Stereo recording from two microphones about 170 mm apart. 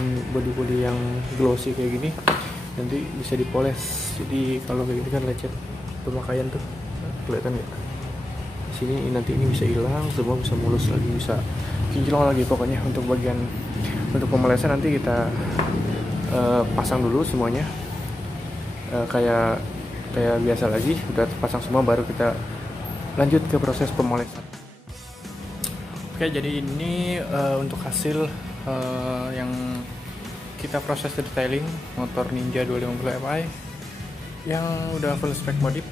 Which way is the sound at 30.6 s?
Centre (ahead or behind).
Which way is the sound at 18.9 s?
5° left (ahead or behind).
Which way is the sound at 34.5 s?
20° left (ahead or behind).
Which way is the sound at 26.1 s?
Centre (ahead or behind).